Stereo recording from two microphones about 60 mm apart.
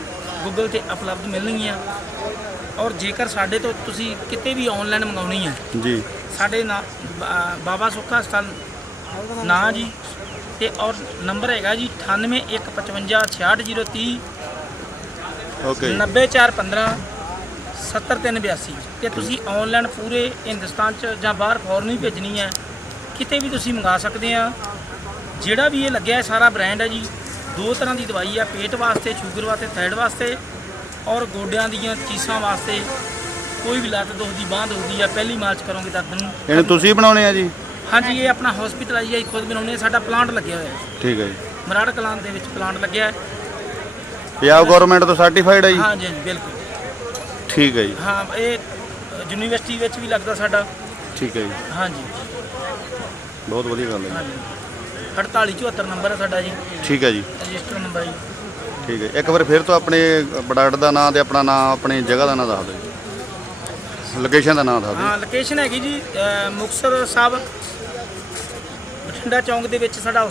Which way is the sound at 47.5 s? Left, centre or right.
Left.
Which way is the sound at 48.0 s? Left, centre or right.
Centre.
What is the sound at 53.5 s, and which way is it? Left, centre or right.
Speech, right.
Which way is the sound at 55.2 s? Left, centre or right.
Centre.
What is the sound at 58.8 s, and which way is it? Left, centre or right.
Speech, right.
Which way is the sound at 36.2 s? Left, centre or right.
Right.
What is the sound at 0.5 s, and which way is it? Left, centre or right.
Speech, centre.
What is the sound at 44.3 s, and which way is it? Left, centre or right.
A man's voice, right.